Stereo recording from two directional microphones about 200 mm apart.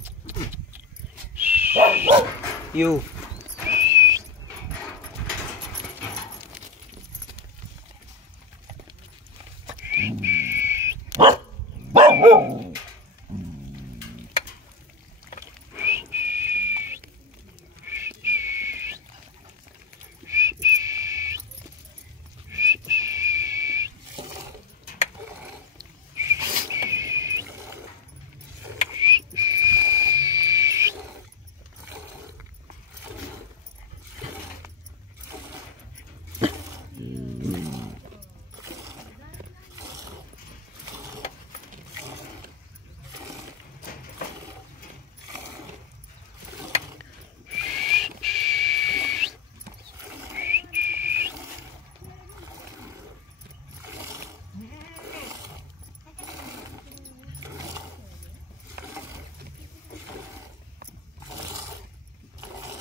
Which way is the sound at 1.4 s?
10° right (ahead or behind).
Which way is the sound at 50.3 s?
10° right (ahead or behind).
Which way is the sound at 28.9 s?
20° right (ahead or behind).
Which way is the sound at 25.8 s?
15° right (ahead or behind).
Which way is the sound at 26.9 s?
15° right (ahead or behind).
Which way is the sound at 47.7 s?
Centre (ahead or behind).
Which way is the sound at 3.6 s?
15° right (ahead or behind).